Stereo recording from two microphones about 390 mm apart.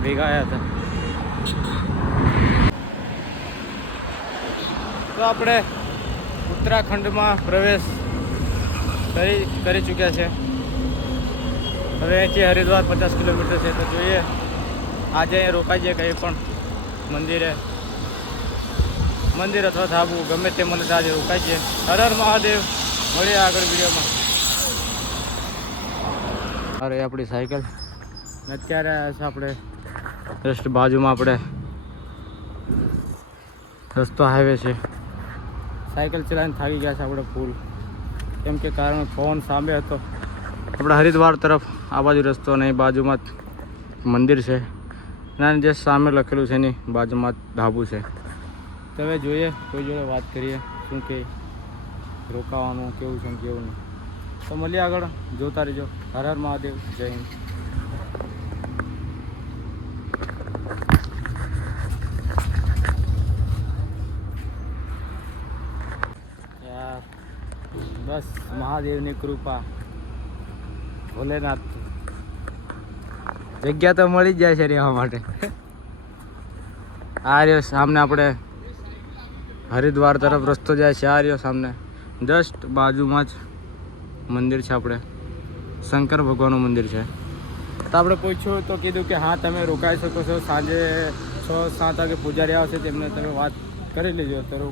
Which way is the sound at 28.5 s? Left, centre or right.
Centre.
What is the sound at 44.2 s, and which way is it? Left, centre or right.
Speech, centre.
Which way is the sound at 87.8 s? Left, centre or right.
Centre.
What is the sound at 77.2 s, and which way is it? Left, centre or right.
Speech, centre.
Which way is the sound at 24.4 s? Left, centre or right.
Centre.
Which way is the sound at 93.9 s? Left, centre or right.
Centre.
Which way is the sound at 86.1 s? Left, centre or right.
Left.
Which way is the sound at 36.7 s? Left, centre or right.
Centre.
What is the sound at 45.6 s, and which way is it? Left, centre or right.
Speech, centre.